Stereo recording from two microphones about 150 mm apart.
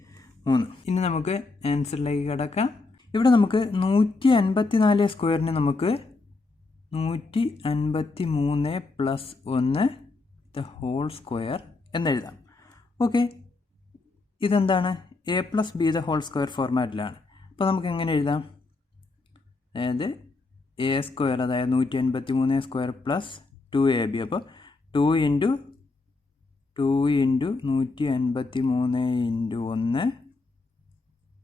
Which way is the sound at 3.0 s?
30° left (ahead or behind).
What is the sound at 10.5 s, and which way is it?
Speech, 40° left (ahead or behind).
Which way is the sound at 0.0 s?
20° left (ahead or behind).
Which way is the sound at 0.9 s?
45° left (ahead or behind).